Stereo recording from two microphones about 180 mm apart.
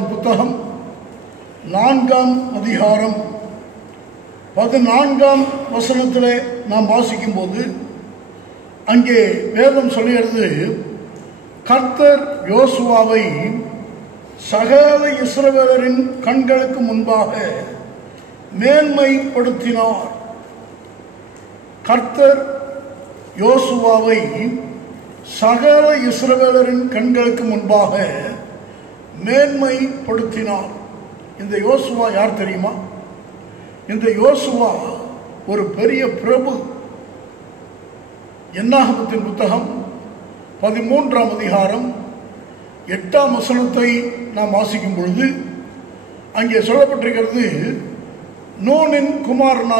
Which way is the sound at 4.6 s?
55° right (ahead or behind).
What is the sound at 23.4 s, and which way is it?
A man's voice, 55° right (ahead or behind).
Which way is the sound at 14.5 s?
55° right (ahead or behind).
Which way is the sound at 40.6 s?
55° right (ahead or behind).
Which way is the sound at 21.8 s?
55° right (ahead or behind).